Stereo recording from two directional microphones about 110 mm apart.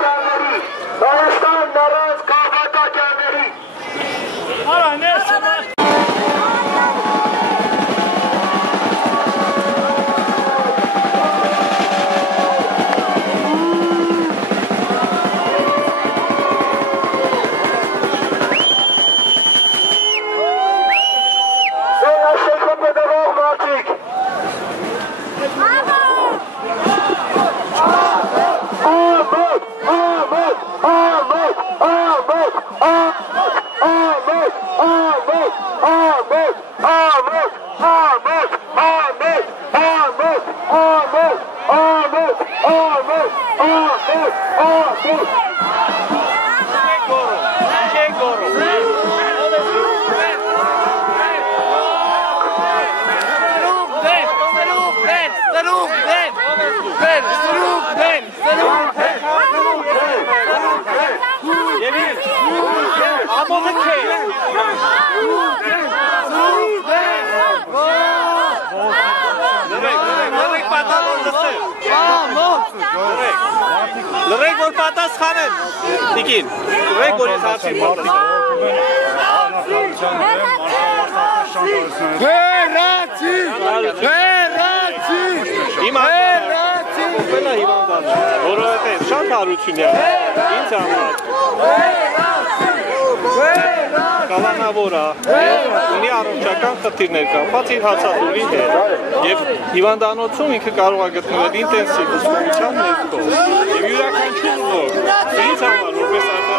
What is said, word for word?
Lorek vor պատաս խանեն, տիկին, լորեք որ ես հացի պատաս։ Հերացի, հերացի, հերացի, ուպելա հիվանդան, որովհետև շատ հարություն է, ինձ համար, կալանավոր է, ունի առողջական խնդիրներ կան, բաց իր հացատուրի հետ, և հիվանդանոցում ինքը կարող է գտնվել ինտենսիվ ուսումնության ներքո, և յուրաքանչյուր ոք, ինձ համար որպես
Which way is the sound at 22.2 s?
15° left (ahead or behind).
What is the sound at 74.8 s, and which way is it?
A man's voice, 5° left (ahead or behind).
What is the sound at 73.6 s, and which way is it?
Speech, 15° right (ahead or behind).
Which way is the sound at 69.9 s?
15° left (ahead or behind).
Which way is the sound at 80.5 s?
20° right (ahead or behind).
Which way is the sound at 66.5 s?
20° left (ahead or behind).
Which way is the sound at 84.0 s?
20° left (ahead or behind).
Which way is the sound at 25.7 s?
20° right (ahead or behind).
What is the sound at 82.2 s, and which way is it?
A man's voice, 15° left (ahead or behind).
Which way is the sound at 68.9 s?
15° right (ahead or behind).